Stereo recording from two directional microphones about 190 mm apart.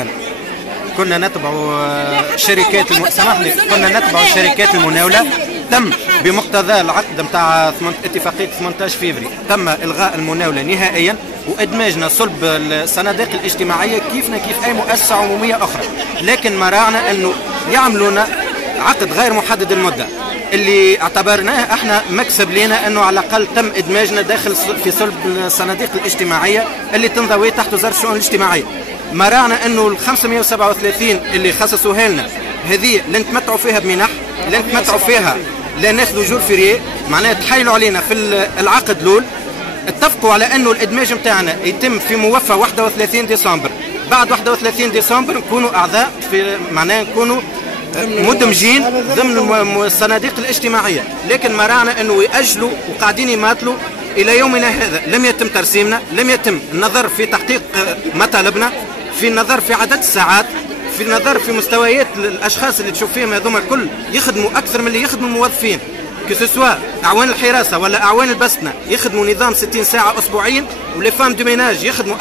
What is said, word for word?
كنا نتبع الشركات سامحني كنا نتبع الشركات المناولة. تم بمقتضى العقد نتاع اتفاقية ثمانية عشر فبراير تم إلغاء المناولة نهائيا وإدماجنا صلب الصناديق الاجتماعية كيفنا كيف أي مؤسسة عمومية أخرى، لكن ما راعنا أنه يعملونا عقد غير محدد المدة اللي اعتبرناه احنا مكسب لنا انه على الاقل تم ادماجنا داخل في صلب الصناديق الاجتماعيه اللي تنضوي تحت وزاره الشؤون الاجتماعيه. ما راعنا انه ال خمسمئة وسبعة وثلاثين اللي خصصوها لنا هذه لا نتمتعوا فيها بمنح، لا نتمتعوا فيها لا ناخذوا جور فيريي، معناها تحايلوا علينا في العقد الاول. اتفقوا على انه الادماج نتاعنا يتم في موفى واحد وثلاثين ديسمبر، بعد واحد وثلاثين ديسمبر نكونوا اعضاء في معناها نكونوا مدمجين ضمن الصناديق الاجتماعيه، لكن ما رانا انه ياجلوا وقاعدين يماطلوا الى يومنا هذا. لم يتم ترسيمنا، لم يتم النظر في تحقيق مطالبنا، في النظر في عدد الساعات، في النظر في مستويات الاشخاص اللي تشوف فيهم هذوما الكل يخدموا اكثر من اللي يخدموا الموظفين، كسوا اعوان الحراسه ولا اعوان البسنه يخدموا نظام ستين ساعه اسبوعيا، ولي فام دو ميناج يخدموا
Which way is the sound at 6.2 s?
5° left (ahead or behind).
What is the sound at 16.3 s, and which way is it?
Speech, 5° left (ahead or behind).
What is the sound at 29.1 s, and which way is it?
Speech, 5° right (ahead or behind).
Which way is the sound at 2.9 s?
35° right (ahead or behind).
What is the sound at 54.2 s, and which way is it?
Speech, 5° left (ahead or behind).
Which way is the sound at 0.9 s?
5° right (ahead or behind).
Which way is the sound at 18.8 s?
5° left (ahead or behind).